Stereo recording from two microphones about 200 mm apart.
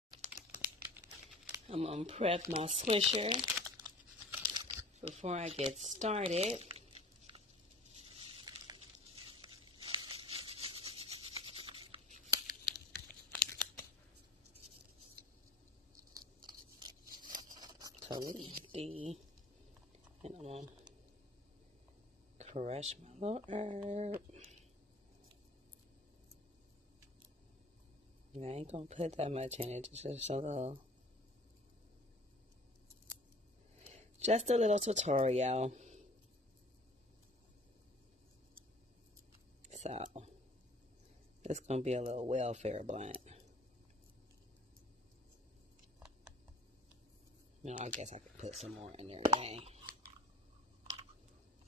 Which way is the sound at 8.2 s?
25° right (ahead or behind).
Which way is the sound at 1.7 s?
30° right (ahead or behind).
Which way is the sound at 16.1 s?
20° right (ahead or behind).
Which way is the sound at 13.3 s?
10° left (ahead or behind).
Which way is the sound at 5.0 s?
35° right (ahead or behind).